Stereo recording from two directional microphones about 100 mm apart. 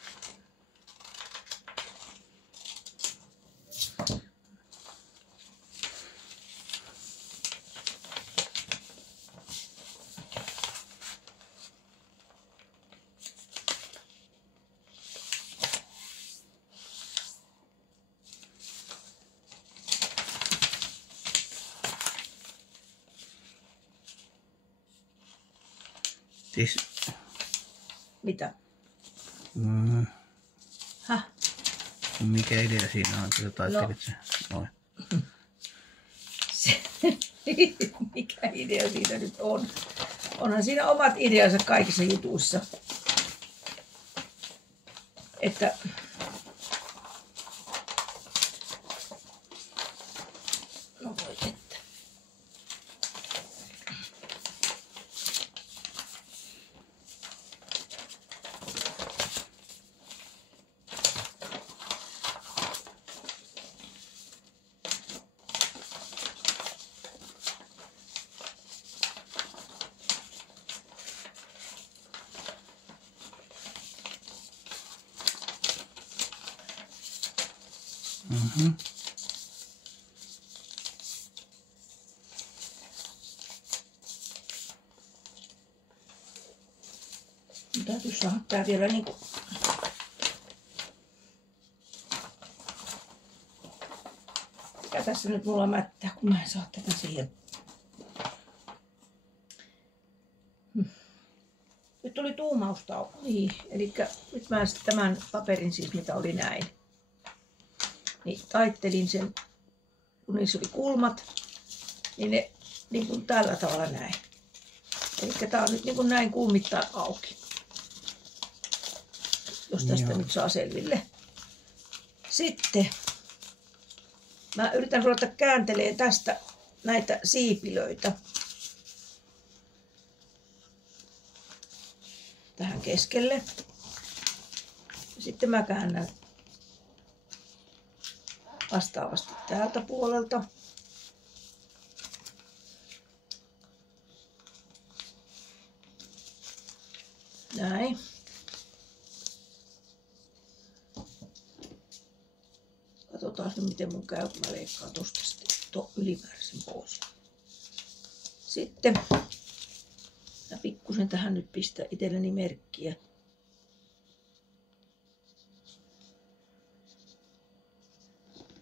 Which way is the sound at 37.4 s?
10° right (ahead or behind).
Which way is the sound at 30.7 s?
15° right (ahead or behind).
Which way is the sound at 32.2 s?
15° right (ahead or behind).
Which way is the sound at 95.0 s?
15° right (ahead or behind).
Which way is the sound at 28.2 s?
10° right (ahead or behind).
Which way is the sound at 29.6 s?
25° right (ahead or behind).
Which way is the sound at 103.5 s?
5° right (ahead or behind).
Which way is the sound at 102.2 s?
10° right (ahead or behind).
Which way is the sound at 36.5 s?
10° right (ahead or behind).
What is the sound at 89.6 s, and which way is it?
Crumpling, 20° right (ahead or behind).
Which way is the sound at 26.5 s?
15° right (ahead or behind).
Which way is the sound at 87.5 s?
10° right (ahead or behind).